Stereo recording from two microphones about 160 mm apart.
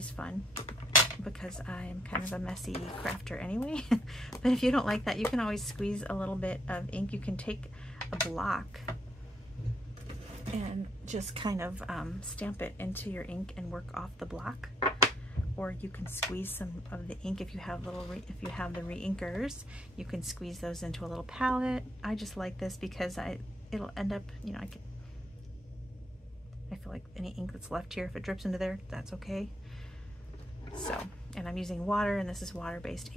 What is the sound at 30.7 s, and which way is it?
Speech, 5° left (ahead or behind).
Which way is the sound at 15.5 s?
10° left (ahead or behind).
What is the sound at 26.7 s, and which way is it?
Speech, centre (ahead or behind).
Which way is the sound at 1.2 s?
5° left (ahead or behind).